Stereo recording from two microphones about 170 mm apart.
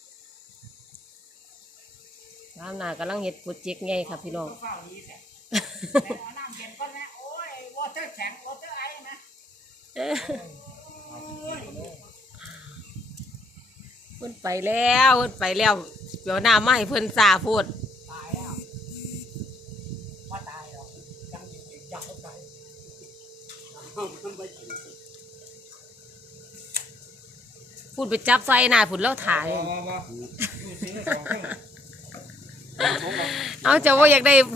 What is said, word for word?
น้ำหนากำลังเห็ดโปรเจกต์ไงครับพี่น้องน้ำเย็นก็นะโอ้ยวอเตอร์แข็งวอเตอร์ไอนะเพิ่นไปแล้วเพิ่นไปแล้วเดี๋ยวน้ำมาให้เพิ่นสาพูดตายแล้วว่าตายหรอกยังยิงยิงยักเข้าไปพูดไปจับไฟหน้าพูดแล้วถ่ายเอาจะว่าอยากได้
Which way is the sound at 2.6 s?
5° right (ahead or behind).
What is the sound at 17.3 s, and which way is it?
Speech, centre (ahead or behind).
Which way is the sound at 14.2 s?
20° right (ahead or behind).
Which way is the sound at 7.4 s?
60° left (ahead or behind).